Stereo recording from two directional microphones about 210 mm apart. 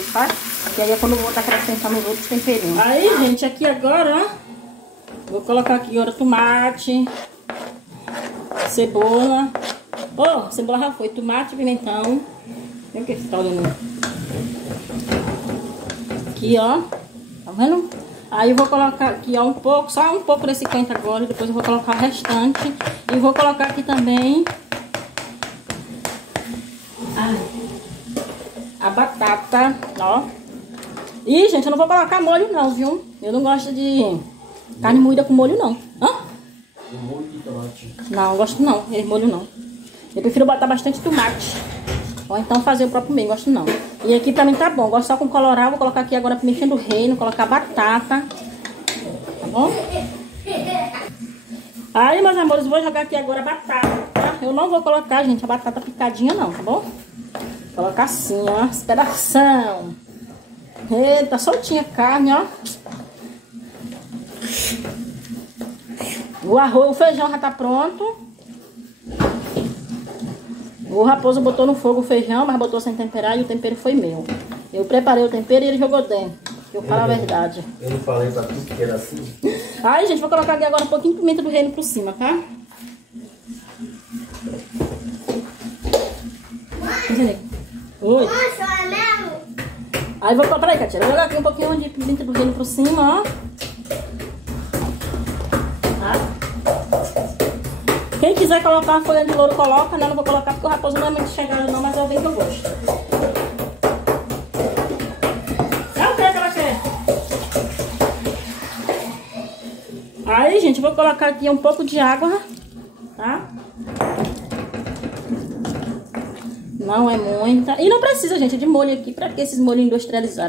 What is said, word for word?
Tá? E aí é quando eu vou estar acrescentando os outros temperinhos. Aí, gente, aqui agora, ó. Vou colocar aqui agora tomate, cebola. Ó, oh, cebola já foi. Tomate, pimentão. Tem o que tá olhando? Aqui, ó. Tá vendo? Aí eu vou colocar aqui, ó, um pouco, só um pouco desse quente agora. Depois eu vou colocar o restante. E vou colocar aqui também a, a batata, ó. E, gente, eu não vou colocar molho não, viu? Eu não gosto de carne moída com molho não. Hã? Molho de tomate. Não, eu gosto não, de molho não. Eu prefiro botar bastante tomate. Ou então fazer o próprio meio, gosto não. E aqui pra mim tá bom, gosto só com colorau. Vou colocar aqui agora pimenta do reino, colocar batata. Tá bom? Aí, meus amores, vou jogar aqui agora a batata, tá? Eu não vou colocar, gente, a batata picadinha não, tá bom? Vou colocar assim, ó, esse pedação. Eita, soltinha a carne, ó. O arroz, o feijão já tá pronto. O Raposo botou no fogo o feijão, mas botou sem temperar e o tempero foi meu. Eu preparei o tempero e ele jogou dentro. Eu falo a verdade. Eu não falei pra tu que era assim. Aí, gente, vou colocar aqui agora um pouquinho de pimenta do reino por cima, tá? Oi. Aí vou colocar, peraí, Katia, vou jogar aqui um pouquinho de pimenta do reino por cima, ó. Tá? Quem quiser colocar uma folha de louro, coloca, né? Não vou colocar porque o Raposo não é muito chegado não, mas é o bem que eu gosto. É o que que ela quer? Aí, gente, vou colocar aqui um pouco de água, tá? Não é muita. E não precisa, gente, de molho aqui, pra que esses molhos industrializados?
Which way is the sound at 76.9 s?
15° right (ahead or behind).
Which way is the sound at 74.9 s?
15° right (ahead or behind).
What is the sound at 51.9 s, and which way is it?
Speech, 30° right (ahead or behind).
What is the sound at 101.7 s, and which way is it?
Speech, 15° right (ahead or behind).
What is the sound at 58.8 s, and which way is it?
Speech, 20° right (ahead or behind).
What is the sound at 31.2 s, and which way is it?
A woman's voice, 15° right (ahead or behind).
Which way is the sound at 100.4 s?
15° right (ahead or behind).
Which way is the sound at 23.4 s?
25° right (ahead or behind).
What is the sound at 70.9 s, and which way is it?
Speech, 15° right (ahead or behind).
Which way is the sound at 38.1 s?
30° right (ahead or behind).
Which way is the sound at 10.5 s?
35° right (ahead or behind).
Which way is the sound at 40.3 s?
15° right (ahead or behind).